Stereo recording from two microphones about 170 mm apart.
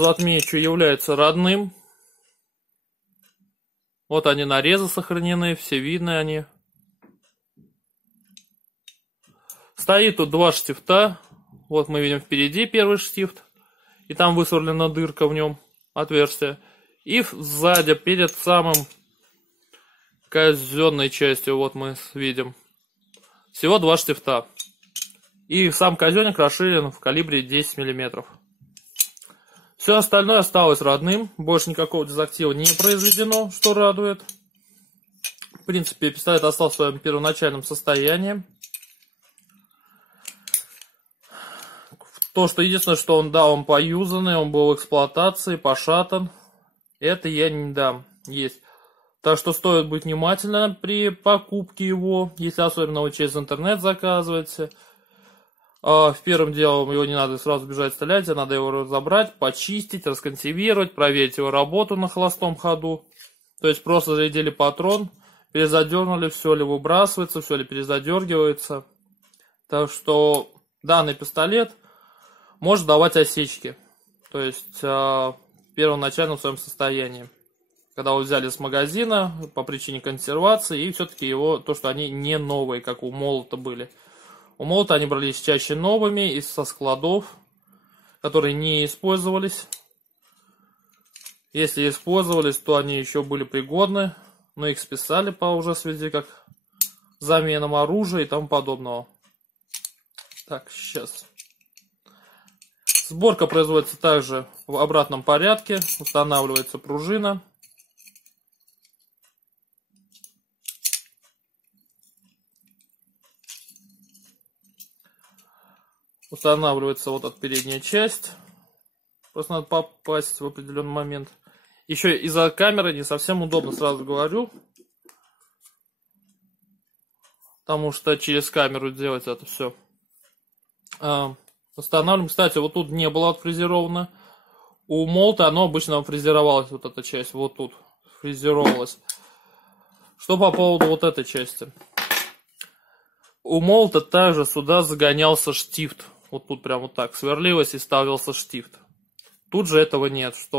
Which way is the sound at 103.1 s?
25° right (ahead or behind).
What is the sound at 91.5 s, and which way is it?
Speech, 20° right (ahead or behind).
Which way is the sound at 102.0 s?
20° right (ahead or behind).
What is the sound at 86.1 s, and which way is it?
Speech, 25° right (ahead or behind).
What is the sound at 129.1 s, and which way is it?
Speech, 5° right (ahead or behind).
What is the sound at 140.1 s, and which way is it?
Speech, 25° right (ahead or behind).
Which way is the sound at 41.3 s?
20° right (ahead or behind).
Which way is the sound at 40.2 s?
Centre (ahead or behind).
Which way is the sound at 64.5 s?
30° right (ahead or behind).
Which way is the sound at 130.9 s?
25° right (ahead or behind).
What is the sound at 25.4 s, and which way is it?
Speech, 15° right (ahead or behind).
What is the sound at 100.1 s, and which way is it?
Speech, 20° right (ahead or behind).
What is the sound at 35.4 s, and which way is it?
Speech, 25° right (ahead or behind).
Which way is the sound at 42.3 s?
20° right (ahead or behind).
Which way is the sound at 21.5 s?
5° right (ahead or behind).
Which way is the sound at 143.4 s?
20° right (ahead or behind).